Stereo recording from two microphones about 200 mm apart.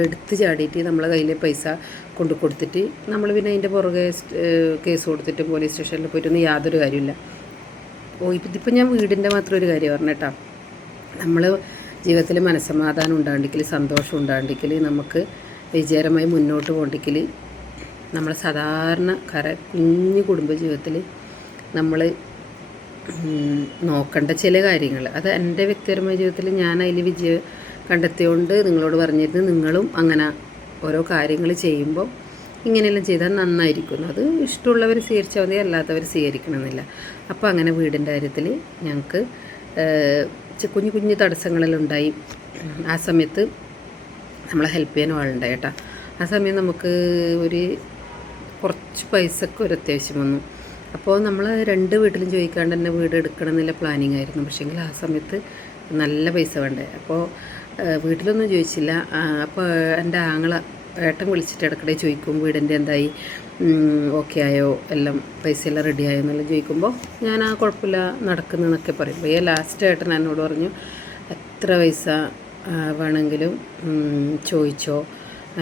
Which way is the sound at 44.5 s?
5° right (ahead or behind).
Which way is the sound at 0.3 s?
10° right (ahead or behind).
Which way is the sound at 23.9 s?
10° right (ahead or behind).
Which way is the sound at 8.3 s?
5° right (ahead or behind).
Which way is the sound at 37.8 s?
5° right (ahead or behind).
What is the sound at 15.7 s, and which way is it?
Speech, 10° right (ahead or behind).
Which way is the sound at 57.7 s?
10° right (ahead or behind).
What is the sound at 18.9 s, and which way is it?
Speech, 10° right (ahead or behind).